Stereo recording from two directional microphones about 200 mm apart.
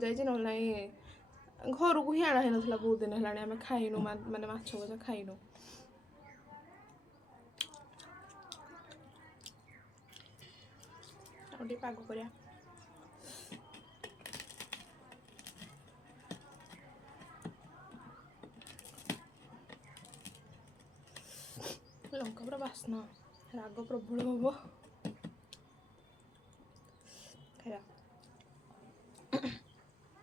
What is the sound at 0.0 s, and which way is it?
A woman's voice, 5° right (ahead or behind).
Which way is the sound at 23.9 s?
5° right (ahead or behind).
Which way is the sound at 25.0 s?
5° left (ahead or behind).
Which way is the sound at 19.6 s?
15° left (ahead or behind).